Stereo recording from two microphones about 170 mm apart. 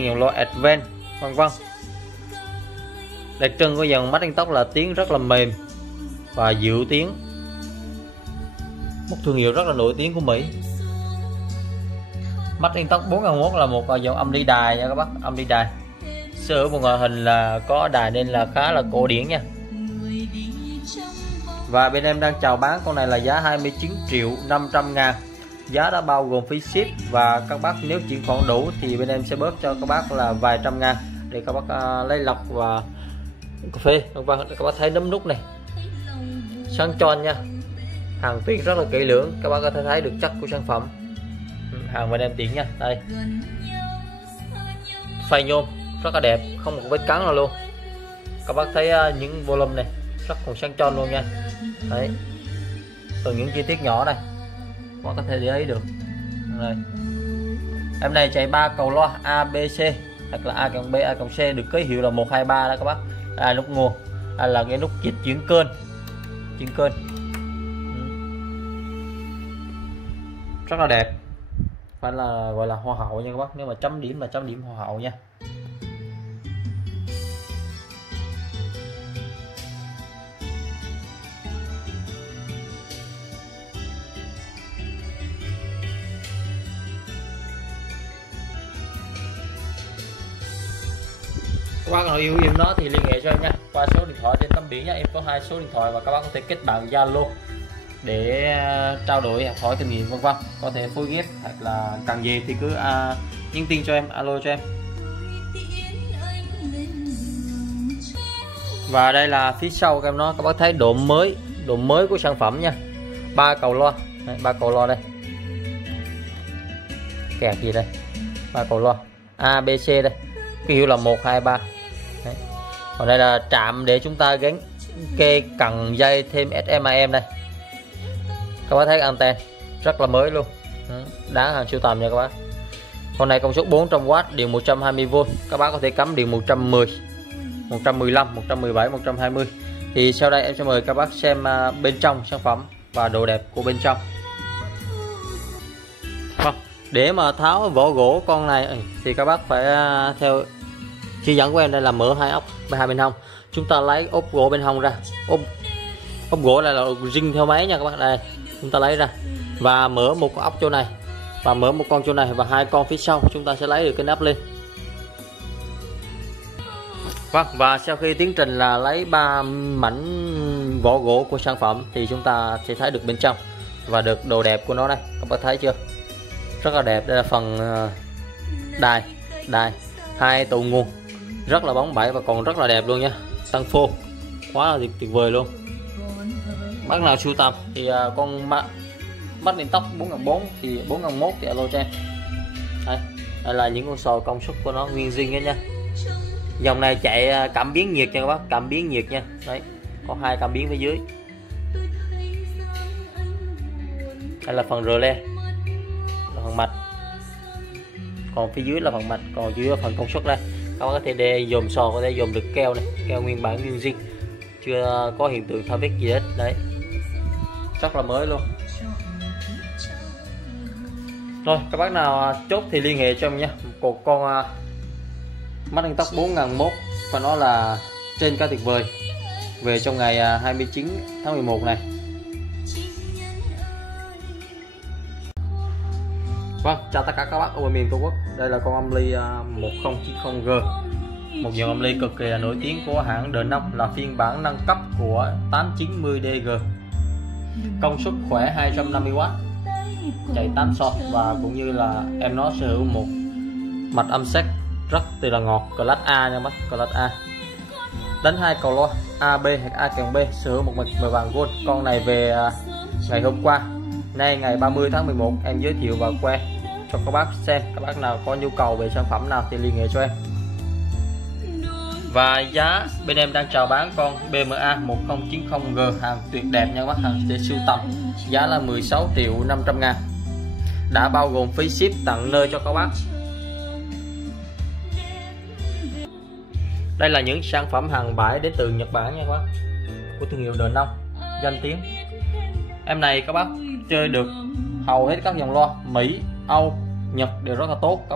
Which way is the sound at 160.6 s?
30° right (ahead or behind).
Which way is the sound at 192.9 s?
30° right (ahead or behind).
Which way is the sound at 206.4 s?
10° right (ahead or behind).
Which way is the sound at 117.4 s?
20° right (ahead or behind).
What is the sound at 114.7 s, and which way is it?
A man's voice, 20° right (ahead or behind).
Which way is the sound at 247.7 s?
30° right (ahead or behind).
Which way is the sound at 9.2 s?
35° right (ahead or behind).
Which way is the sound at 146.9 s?
25° right (ahead or behind).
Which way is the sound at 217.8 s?
20° right (ahead or behind).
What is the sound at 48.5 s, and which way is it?
Speech, 5° right (ahead or behind).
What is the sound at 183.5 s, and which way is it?
Speech, 30° right (ahead or behind).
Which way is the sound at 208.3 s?
15° right (ahead or behind).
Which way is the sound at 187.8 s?
35° right (ahead or behind).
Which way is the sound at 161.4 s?
40° right (ahead or behind).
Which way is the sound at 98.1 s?
60° right (ahead or behind).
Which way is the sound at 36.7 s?
25° right (ahead or behind).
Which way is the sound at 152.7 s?
20° right (ahead or behind).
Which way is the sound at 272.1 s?
Centre (ahead or behind).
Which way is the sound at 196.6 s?
15° right (ahead or behind).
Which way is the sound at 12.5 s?
45° right (ahead or behind).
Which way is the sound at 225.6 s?
20° right (ahead or behind).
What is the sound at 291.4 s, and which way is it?
Speech, 10° left (ahead or behind).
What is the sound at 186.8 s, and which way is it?
Speech, 50° right (ahead or behind).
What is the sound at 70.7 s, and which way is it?
Speech, 15° right (ahead or behind).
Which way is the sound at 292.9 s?
5° right (ahead or behind).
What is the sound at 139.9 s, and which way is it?
Speech, 25° right (ahead or behind).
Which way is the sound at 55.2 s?
10° right (ahead or behind).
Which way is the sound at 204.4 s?
10° right (ahead or behind).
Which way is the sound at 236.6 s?
15° right (ahead or behind).